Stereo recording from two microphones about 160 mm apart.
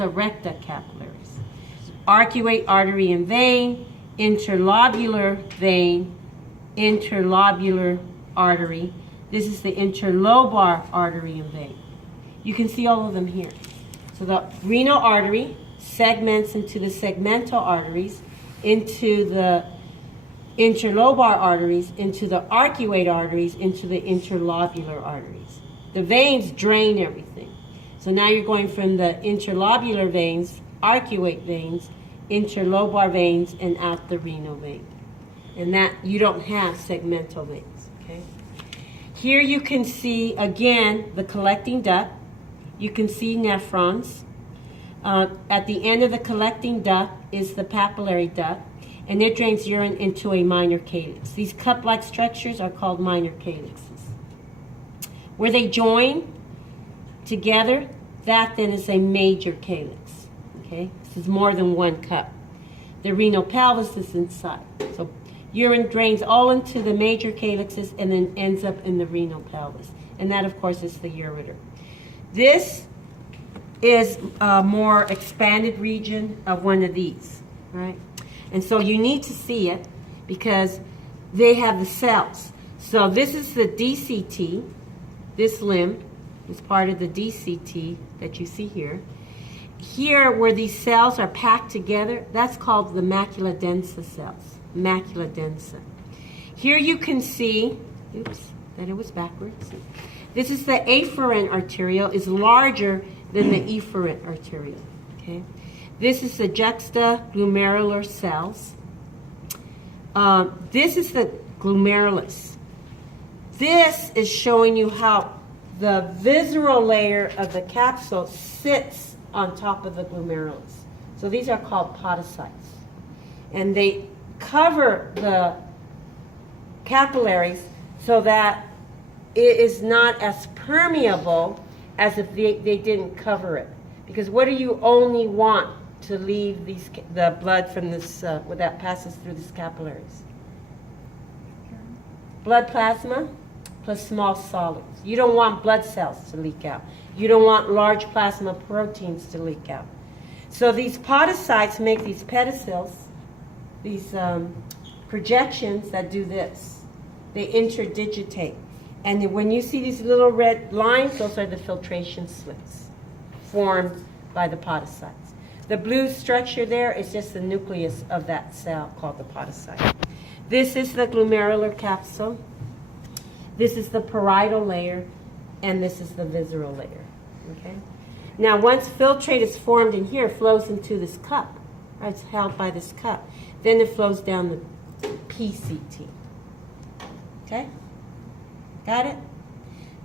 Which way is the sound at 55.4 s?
45° right (ahead or behind).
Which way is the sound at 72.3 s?
55° right (ahead or behind).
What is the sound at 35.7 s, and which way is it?
Speech, 55° right (ahead or behind).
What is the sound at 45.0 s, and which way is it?
Speech, 45° right (ahead or behind).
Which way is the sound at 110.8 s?
25° right (ahead or behind).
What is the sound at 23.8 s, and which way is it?
Speech, 50° right (ahead or behind).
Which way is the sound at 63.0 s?
45° right (ahead or behind).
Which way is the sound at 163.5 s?
10° right (ahead or behind).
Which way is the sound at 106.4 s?
55° right (ahead or behind).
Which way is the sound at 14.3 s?
55° right (ahead or behind).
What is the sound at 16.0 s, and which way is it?
A woman's voice, 40° right (ahead or behind).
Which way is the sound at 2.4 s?
30° right (ahead or behind).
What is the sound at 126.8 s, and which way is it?
A woman's voice, 20° right (ahead or behind).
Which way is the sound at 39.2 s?
60° right (ahead or behind).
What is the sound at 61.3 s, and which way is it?
A woman's voice, 45° right (ahead or behind).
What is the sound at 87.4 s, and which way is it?
Speech, 65° right (ahead or behind).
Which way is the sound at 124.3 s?
25° right (ahead or behind).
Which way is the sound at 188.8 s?
35° right (ahead or behind).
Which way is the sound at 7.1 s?
30° right (ahead or behind).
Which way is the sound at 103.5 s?
20° right (ahead or behind).